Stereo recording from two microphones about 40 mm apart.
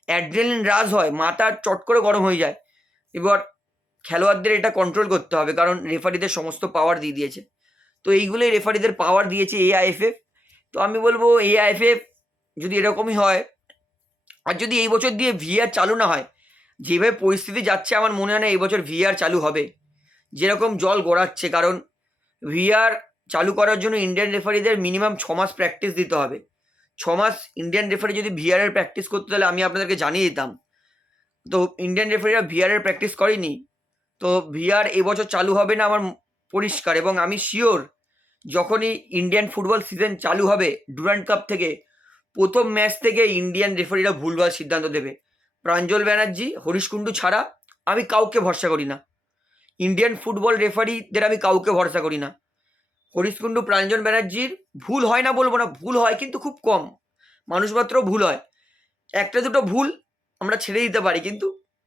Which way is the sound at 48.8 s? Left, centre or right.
Right.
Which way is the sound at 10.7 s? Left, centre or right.
Right.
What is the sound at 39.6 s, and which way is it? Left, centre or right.
Speech, right.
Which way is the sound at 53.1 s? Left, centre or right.
Right.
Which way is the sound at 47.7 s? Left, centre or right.
Right.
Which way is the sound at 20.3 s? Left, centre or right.
Right.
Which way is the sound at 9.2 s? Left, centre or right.
Right.